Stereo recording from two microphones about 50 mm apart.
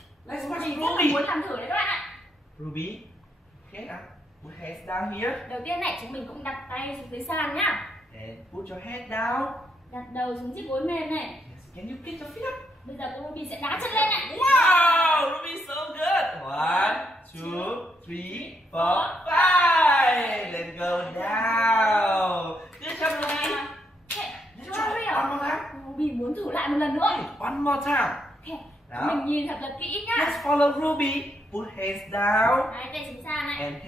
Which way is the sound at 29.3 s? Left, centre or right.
Left.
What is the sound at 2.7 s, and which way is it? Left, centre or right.
Speech, left.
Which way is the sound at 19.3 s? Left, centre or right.
Left.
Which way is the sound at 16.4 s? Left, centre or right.
Left.